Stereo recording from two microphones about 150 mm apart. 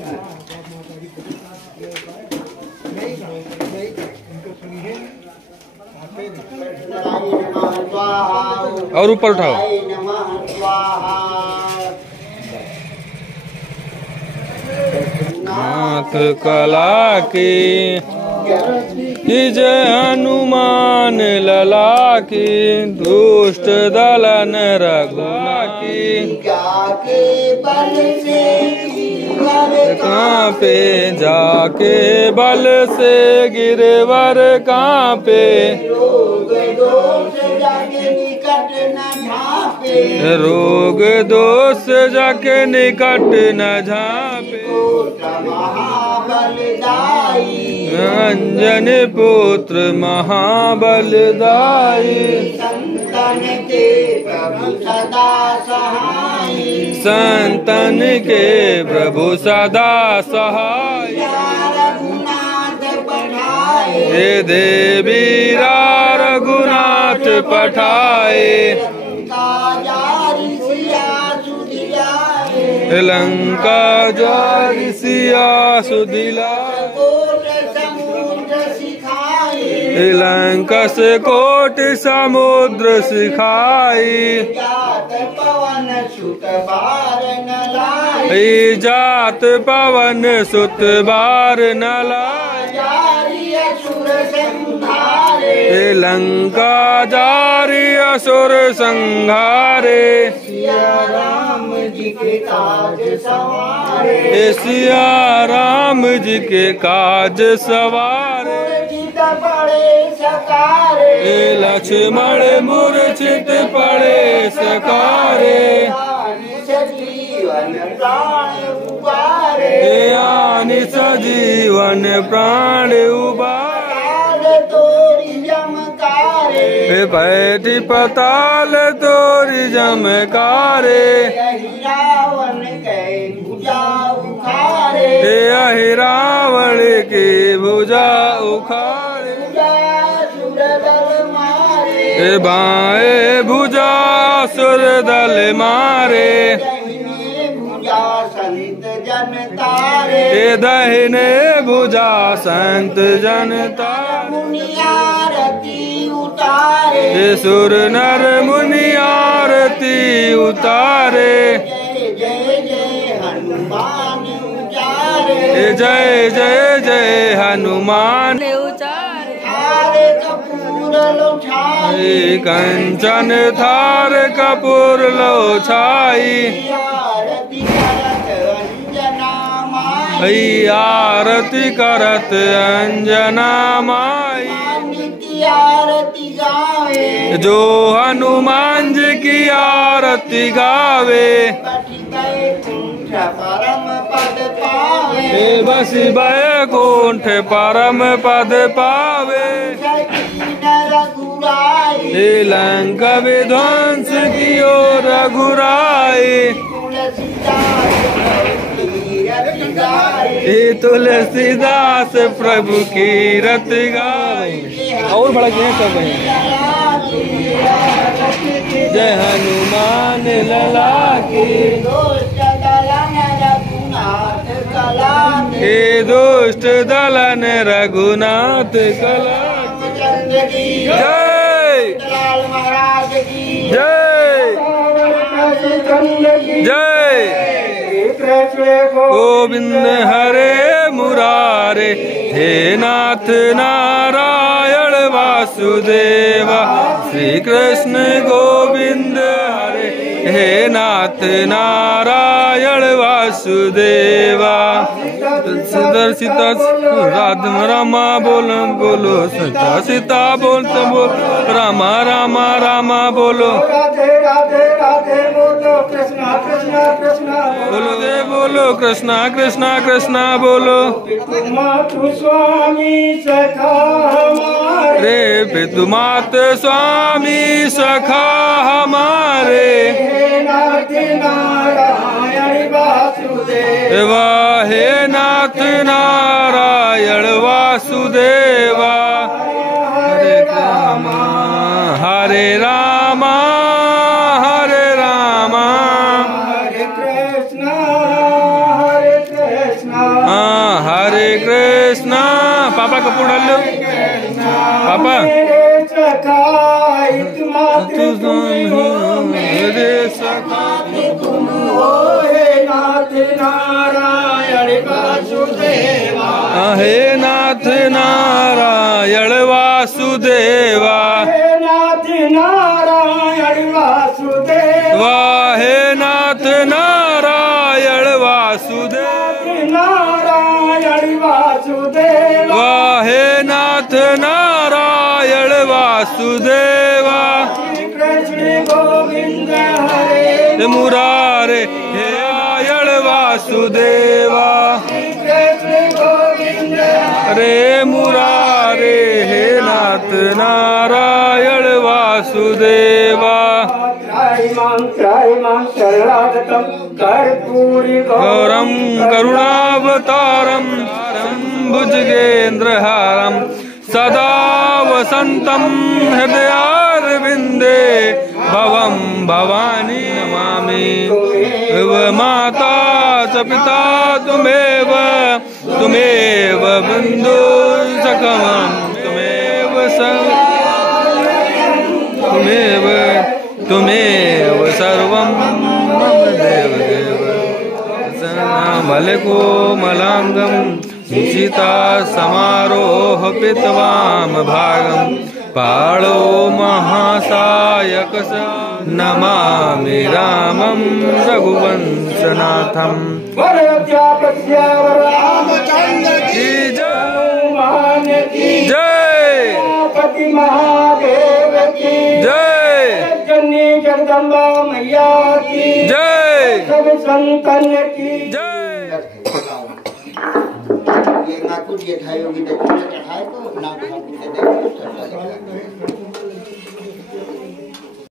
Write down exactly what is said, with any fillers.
और ऊपर उठाओ। नाथ कला की जय हनुमान लला की दुष्ट दलन रघुना की कांपे जाके बल से गिरवर कांपे रोग दोष जाके निकट न झांपे अंजन पुत्र महाबलदाई संतन के प्रभु सदा सहाय संतन के प्रभु सदा सहाय रघुनाथ पठाए हे देवी रघुनाथ पठाए लंका जारी सिया सुदिलाए लंका से कोट समुद्र सिखाई पवन सुत बार न लाए जात पवन सुत बार न लाए लंका जारी असुर संहारे सिया राम जी के काज सवारे सिया राम जी के काज सवारे पड़े सकारे लक्ष्मण मूर्छित पड़े सकारे सजीवन प्राण उबारे आनि सजीवन प्राण उबारे तोरी जमकारे बैठी पताल तोरी जमकारे रावण के भुजा उखारे यही रावण के भुजा उखारे बाएं भुजा सुर दल मारे भुजा संत जन तारे दाहिने भुजा संत जन तारे मुनियारती उतारे सुर नर मुनियारती उतारे जय जय हनुमान उचारे जय जय जय हनुमान उचारे कपूर लोछाई कंचन थार कपूर लोछाई आरती करत अंजना माई आरती गावे जो हनुमान जी की आरती गावे परम पद पावे बस बैकुंठ परम पद पावे लंका विध्वंस की ओर रघुराई तुलसीदास प्रभु की रत गाई और बड़ा क्या सब है जय हनुमान लला की दुष्ट दलन रघुनाथ कला। जय महाराज की जय जय गोविंद हरे मुरारे हे नाथ नारायण वासुदेवा श्री कृष्ण गोविंद हरे हे नाथ नारायण वासुदेवा सीता सीता राधा रामा बोलो बोलो सीता सीता बोल तो बोल रामा रामा रामा बोलो राधे राधे राधे बोलो कृष्णा कृष्णा कृष्णा बोलो दे बोलो कृष्णा कृष्णा कृष्णा बोलो पितुमातु स्वामी सखा हमारे पितुमात स्वामी सखा हमारे नाथ नारायण वासुदेवा हे नाथ नारायण वासुदेवा हरे रामा हरे रामा हरे रामा हरे कृष्णा हरे कृष्णा हरे कृष्णा पापा कपूर डाल लो पापा तुम हो हे नाथ नारायण वासुदेवा हे नाथ नारायण वासुदेवा हे नाथ नारायण वासुदेवा हे नाथ नारायण वासुदेवा नारायण वासुदेवा हे नाथ नारायण वासुदेवा कृष्ण गोविंद हरे मुरारे हे नारायण वासुदेवा कृष्ण गोविंद हरे मुरारे हे नाथ नारायण वासुदेवा गौरम करुणावतारम भुजगेन्द्रहारम सदा वसंतम हृदयारविंदे भवम भवानी नमामि माता च पिता तुमेव तुमेव बंधु सखम तुमेव तुमेव तुमेव सर्वं मम देव देव मलको मलांगम सीता समारोह पितवाम भागम पालो महासायक नमामि रामं रघुवंशनाथम रामचंद्र की जय जय पति महादेव की जय जन्नी जगदम्बा मैया की जय सब संतन की जय। ये नाकुट ये ठायोगी दक्षिण चढ़ाए तो नाक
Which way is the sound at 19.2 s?
5° right (ahead or behind).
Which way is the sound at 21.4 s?
5° right (ahead or behind).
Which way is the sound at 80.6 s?
Centre (ahead or behind).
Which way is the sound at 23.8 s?
15° left (ahead or behind).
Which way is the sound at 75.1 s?
25° left (ahead or behind).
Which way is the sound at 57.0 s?
Centre (ahead or behind).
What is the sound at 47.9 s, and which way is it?
Music, 10° left (ahead or behind).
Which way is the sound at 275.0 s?
10° left (ahead or behind).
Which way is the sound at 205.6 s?
5° left (ahead or behind).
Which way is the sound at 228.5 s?
40° right (ahead or behind).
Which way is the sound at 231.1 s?
20° right (ahead or behind).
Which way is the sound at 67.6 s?
5° left (ahead or behind).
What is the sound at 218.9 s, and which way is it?
Music, 30° left (ahead or behind).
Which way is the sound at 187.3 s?
Centre (ahead or behind).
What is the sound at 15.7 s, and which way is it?
Mantra, centre (ahead or behind).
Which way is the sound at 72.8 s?
Centre (ahead or behind).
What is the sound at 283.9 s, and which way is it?
Music, 5° left (ahead or behind).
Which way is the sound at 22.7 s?
15° left (ahead or behind).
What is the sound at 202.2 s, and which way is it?
Mantra, 30° left (ahead or behind).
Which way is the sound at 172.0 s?
5° right (ahead or behind).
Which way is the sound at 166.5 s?
5° right (ahead or behind).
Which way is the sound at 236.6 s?
10° left (ahead or behind).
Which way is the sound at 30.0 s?
20° left (ahead or behind).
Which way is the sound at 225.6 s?
5° left (ahead or behind).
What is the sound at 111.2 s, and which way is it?
Mantra, 40° right (ahead or behind).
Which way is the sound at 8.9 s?
Centre (ahead or behind).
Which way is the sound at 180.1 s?
5° right (ahead or behind).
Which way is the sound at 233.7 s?
25° left (ahead or behind).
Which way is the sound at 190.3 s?
Centre (ahead or behind).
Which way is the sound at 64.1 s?
Centre (ahead or behind).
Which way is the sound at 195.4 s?
30° right (ahead or behind).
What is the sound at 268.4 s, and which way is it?
Music, centre (ahead or behind).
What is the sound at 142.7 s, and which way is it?
Mantra, 5° left (ahead or behind).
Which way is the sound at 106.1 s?
10° right (ahead or behind).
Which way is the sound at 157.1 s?
10° right (ahead or behind).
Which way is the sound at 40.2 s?
5° left (ahead or behind).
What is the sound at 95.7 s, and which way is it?
Music, 20° left (ahead or behind).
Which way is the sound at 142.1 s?
5° right (ahead or behind).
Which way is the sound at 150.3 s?
5° right (ahead or behind).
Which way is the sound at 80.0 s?
20° left (ahead or behind).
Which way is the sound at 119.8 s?
35° right (ahead or behind).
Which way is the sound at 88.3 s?
10° left (ahead or behind).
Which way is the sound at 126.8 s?
20° left (ahead or behind).